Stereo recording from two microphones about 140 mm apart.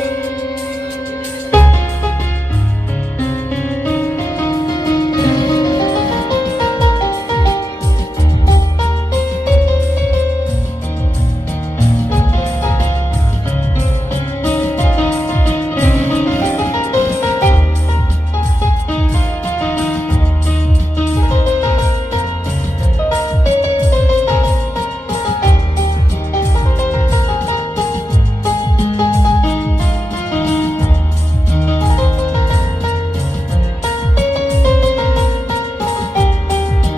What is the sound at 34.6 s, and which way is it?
Music, 15° left (ahead or behind).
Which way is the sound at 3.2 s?
10° left (ahead or behind).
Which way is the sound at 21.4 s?
20° left (ahead or behind).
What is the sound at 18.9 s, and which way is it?
Music, 10° left (ahead or behind).